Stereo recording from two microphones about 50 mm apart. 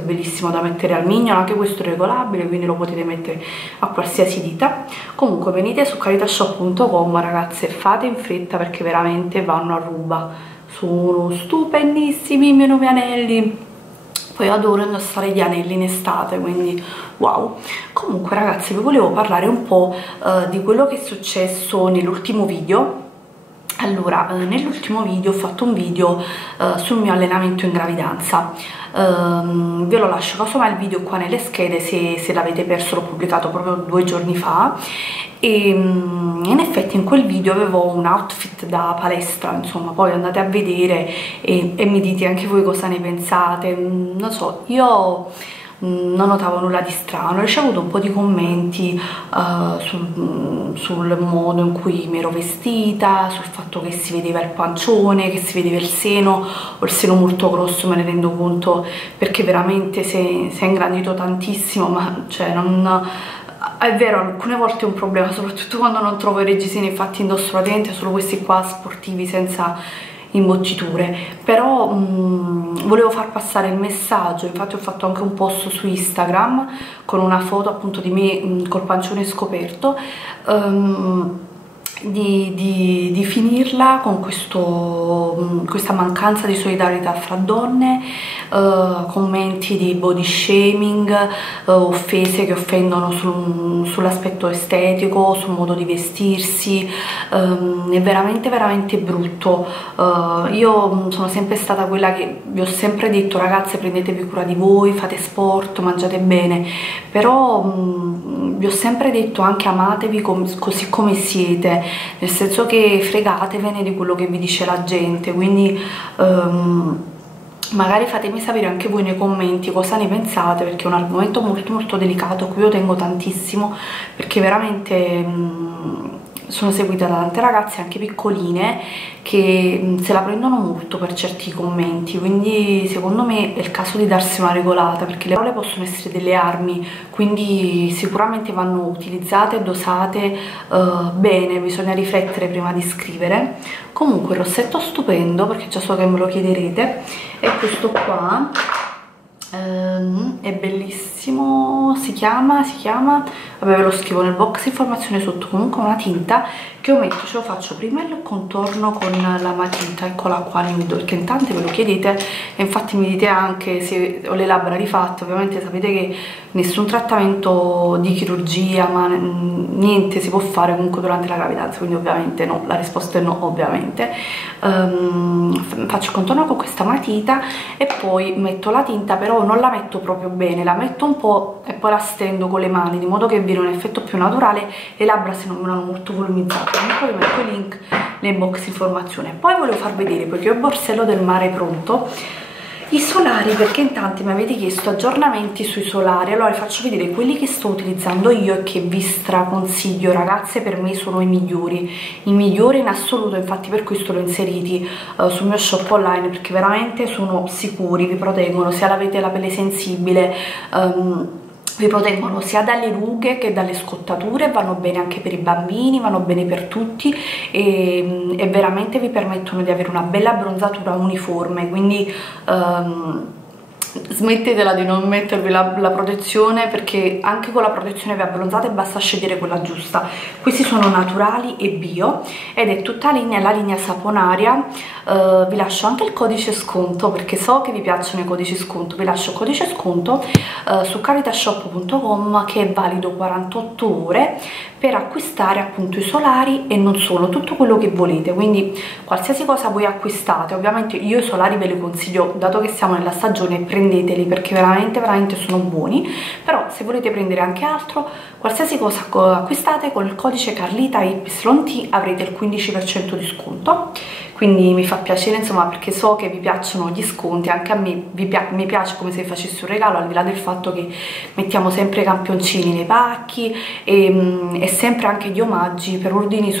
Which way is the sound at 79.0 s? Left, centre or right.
Centre.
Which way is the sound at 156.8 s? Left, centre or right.
Right.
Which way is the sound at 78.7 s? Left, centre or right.
Centre.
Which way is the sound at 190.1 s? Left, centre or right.
Centre.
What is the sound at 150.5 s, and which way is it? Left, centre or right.
Speech, centre.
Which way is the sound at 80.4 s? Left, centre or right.
Centre.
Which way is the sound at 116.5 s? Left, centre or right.
Right.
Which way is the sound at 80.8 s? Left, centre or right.
Centre.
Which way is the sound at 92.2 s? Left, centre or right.
Centre.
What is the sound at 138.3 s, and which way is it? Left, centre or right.
Speech, centre.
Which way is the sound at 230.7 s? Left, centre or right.
Right.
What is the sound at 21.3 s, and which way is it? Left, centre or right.
A woman's voice, centre.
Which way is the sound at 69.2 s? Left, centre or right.
Centre.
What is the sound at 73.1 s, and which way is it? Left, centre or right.
A woman's voice, centre.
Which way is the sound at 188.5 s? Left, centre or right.
Right.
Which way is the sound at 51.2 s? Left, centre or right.
Centre.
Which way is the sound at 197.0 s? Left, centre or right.
Centre.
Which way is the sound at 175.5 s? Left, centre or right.
Centre.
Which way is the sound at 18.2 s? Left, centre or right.
Centre.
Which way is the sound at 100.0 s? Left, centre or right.
Centre.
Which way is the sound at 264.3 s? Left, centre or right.
Centre.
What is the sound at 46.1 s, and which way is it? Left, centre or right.
A man's voice, centre.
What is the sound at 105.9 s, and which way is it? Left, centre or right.
A woman's voice, centre.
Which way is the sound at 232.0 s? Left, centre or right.
Centre.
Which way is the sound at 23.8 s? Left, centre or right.
Centre.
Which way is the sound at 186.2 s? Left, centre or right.
Right.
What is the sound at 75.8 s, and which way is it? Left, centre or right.
Mantra, centre.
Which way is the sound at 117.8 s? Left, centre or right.
Centre.